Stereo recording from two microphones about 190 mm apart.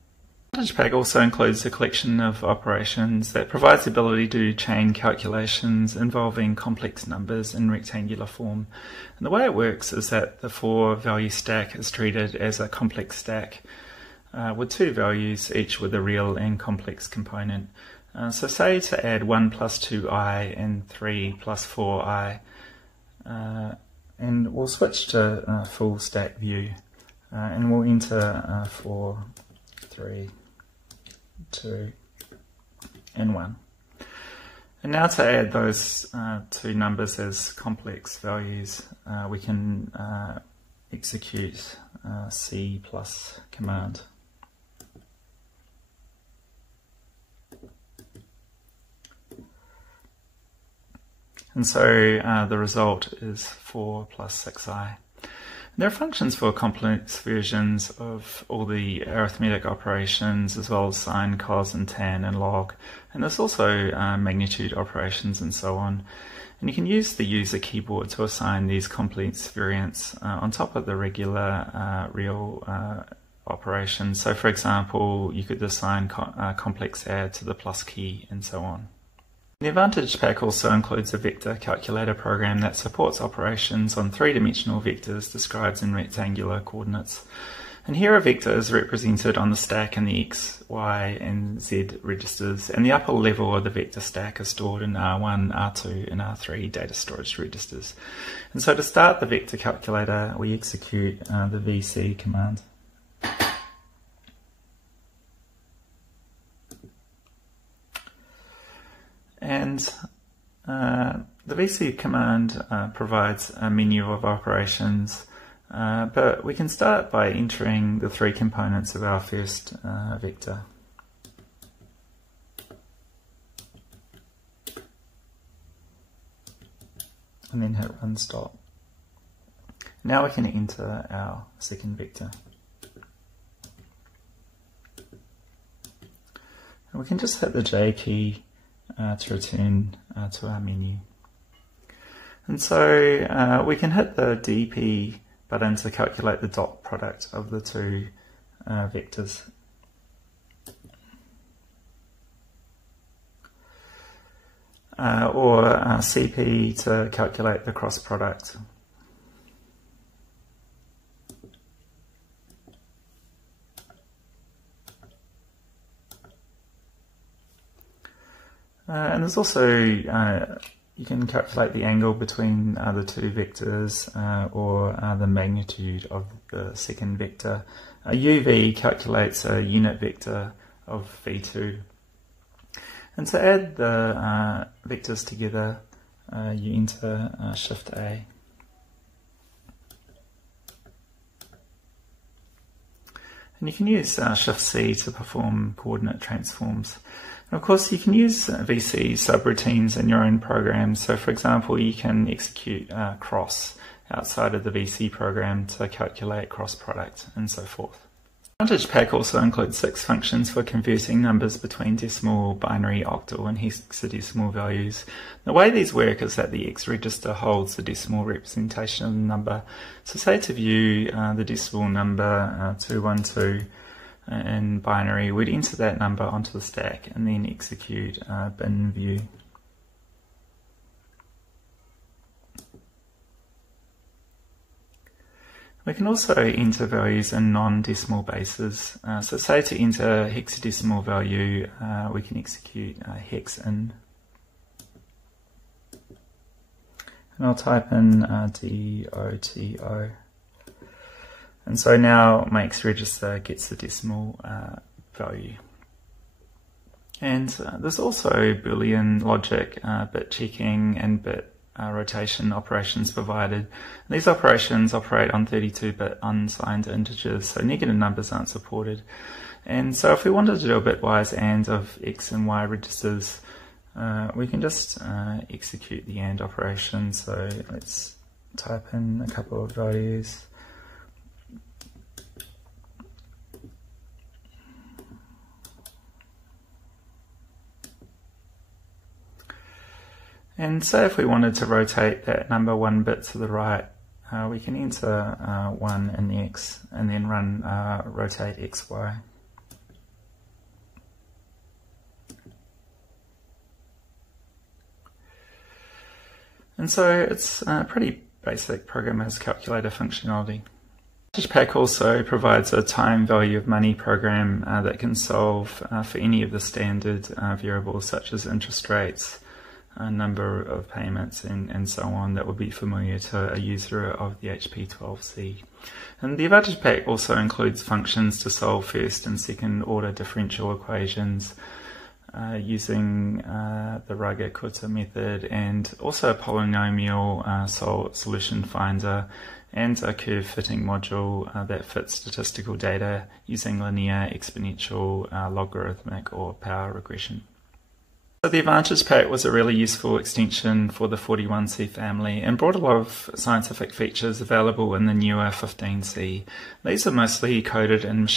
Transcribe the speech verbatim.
Advantage Pack also includes a collection of operations that provides the ability to do chain calculations involving complex numbers in rectangular form. And the way it works is that the four value stack is treated as a complex stack uh, with two values, each with a real and complex component. Uh, so say to add one plus two i and three plus four i, uh, and we'll switch to uh, full stack view, uh, and we'll enter uh, four, three, two, and one. And now to add those uh, two numbers as complex values, uh, we can uh, execute uh, C plus command. And so uh, the result is four plus six i. There are functions for complex versions of all the arithmetic operations, as well as sine, cos, and tan, and log. And there's also uh, magnitude operations and so on. And you can use the user keyboard to assign these complex variants uh, on top of the regular uh, real uh, operations. So for example, you could assign co uh, complex add to the plus key and so on. The Advantage Pack also includes a vector calculator program that supports operations on three-dimensional vectors described in rectangular coordinates. And here a vector is represented on the stack in the X, Y, and Z registers, and the upper level of the vector stack is stored in R one, R two, and R three data storage registers. And so to start the vector calculator, we execute uh, the V C command. And uh, the V C command uh, provides a menu of operations, uh, but we can start by entering the three components of our first uh, vector. And then hit run stop. Now we can enter our second vector. And we can just hit the J key Uh, to return uh, to our menu. And so uh, we can hit the D P button to calculate the dot product of the two uh, vectors. Uh, or uh, C P to calculate the cross product. Uh, and there's also, uh, you can calculate the angle between uh, the two vectors uh, or uh, the magnitude of the second vector. Uh, U V calculates a unit vector of V two. And to add the uh, vectors together, uh, you enter uh, Shift A. And you can use uh, Shift C to perform coordinate transforms. And of course, you can use uh, V C subroutines in your own programs. So for example, you can execute uh, cross outside of the V C program to calculate cross product and so forth. Advantage Pack also includes six functions for converting numbers between decimal, binary, octal and hexadecimal values. The way these work is that the X register holds the decimal representation of the number. So say to view uh, the decimal number uh, two one two in binary, we'd enter that number onto the stack and then execute uh, bin view. We can also enter values in non-decimal bases. Uh, so say to enter hexadecimal value, uh, we can execute uh, hex in. And I'll type in uh, D O T O. And so now my X register gets the decimal uh, value. And uh, there's also Boolean logic, uh, bit checking and bit Uh, rotation operations provided. These operations operate on thirty-two bit unsigned integers, so negative numbers aren't supported. And so if we wanted to do a bitwise AND of X and Y registers, uh, we can just uh, execute the AND operation. So let's type in a couple of values. And say if we wanted to rotate that number one bit to the right, uh, we can enter uh, one in the X and then run uh, rotate X Y. And so it's uh, pretty basic programmer's calculator functionality. Advantage Pack also provides a time value of money program uh, that can solve uh, for any of the standard uh, variables such as interest rates, a number of payments and, and so on that would be familiar to a user of the H P twelve C. And the Advantage Pack also includes functions to solve first and second order differential equations uh, using uh, the Runge-Kutta method, and also a polynomial uh, sol solution finder and a curve fitting module uh, that fits statistical data using linear, exponential, uh, logarithmic or power regression. So the Advantage Pack was a really useful extension for the forty-one C family and brought a lot of scientific features available in the newer fifteen C. These are mostly coded in machine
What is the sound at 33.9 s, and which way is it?
Speech, 10° left (ahead or behind).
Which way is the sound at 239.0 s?
5° left (ahead or behind).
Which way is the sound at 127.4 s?
20° left (ahead or behind).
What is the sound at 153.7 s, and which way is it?
Snort, 20° left (ahead or behind).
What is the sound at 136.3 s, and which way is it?
Speech, 20° left (ahead or behind).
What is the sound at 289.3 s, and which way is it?
Speech, 15° left (ahead or behind).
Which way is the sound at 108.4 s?
15° left (ahead or behind).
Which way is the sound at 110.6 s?
10° left (ahead or behind).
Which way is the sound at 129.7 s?
15° left (ahead or behind).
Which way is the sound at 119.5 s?
20° left (ahead or behind).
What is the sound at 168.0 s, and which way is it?
Speech, 15° left (ahead or behind).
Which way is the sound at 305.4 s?
10° left (ahead or behind).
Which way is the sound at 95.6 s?
Centre (ahead or behind).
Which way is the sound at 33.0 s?
25° left (ahead or behind).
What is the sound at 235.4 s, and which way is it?
Speech, 10° left (ahead or behind).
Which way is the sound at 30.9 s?
25° left (ahead or behind).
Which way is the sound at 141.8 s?
15° left (ahead or behind).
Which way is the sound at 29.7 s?
20° left (ahead or behind).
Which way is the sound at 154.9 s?
15° left (ahead or behind).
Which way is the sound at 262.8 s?
10° left (ahead or behind).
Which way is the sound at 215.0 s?
Centre (ahead or behind).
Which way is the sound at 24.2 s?
20° left (ahead or behind).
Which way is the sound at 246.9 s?
20° left (ahead or behind).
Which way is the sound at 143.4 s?
10° left (ahead or behind).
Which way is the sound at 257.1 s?
10° left (ahead or behind).